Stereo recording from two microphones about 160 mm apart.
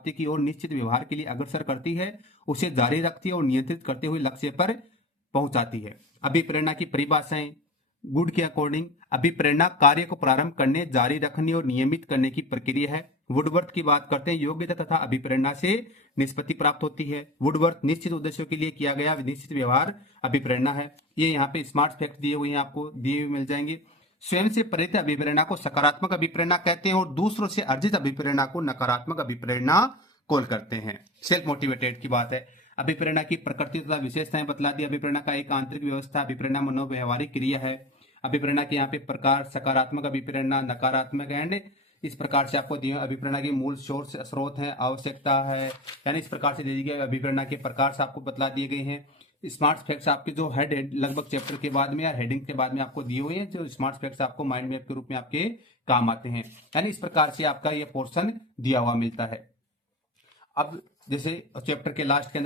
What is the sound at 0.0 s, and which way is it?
Speech, 45° left (ahead or behind).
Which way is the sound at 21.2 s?
35° left (ahead or behind).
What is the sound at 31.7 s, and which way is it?
Speech, 40° left (ahead or behind).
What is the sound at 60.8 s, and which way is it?
Speech, 30° left (ahead or behind).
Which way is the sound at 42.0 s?
35° left (ahead or behind).